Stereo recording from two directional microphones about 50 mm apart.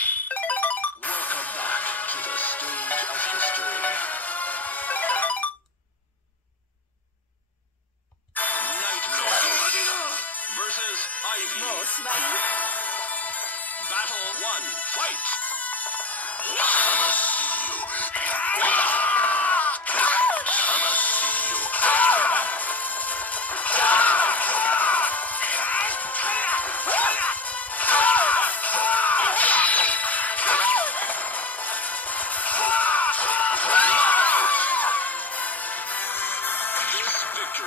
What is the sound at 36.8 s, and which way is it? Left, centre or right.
Music, left.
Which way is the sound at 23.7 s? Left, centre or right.
Left.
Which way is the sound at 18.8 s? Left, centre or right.
Left.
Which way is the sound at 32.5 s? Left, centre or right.
Left.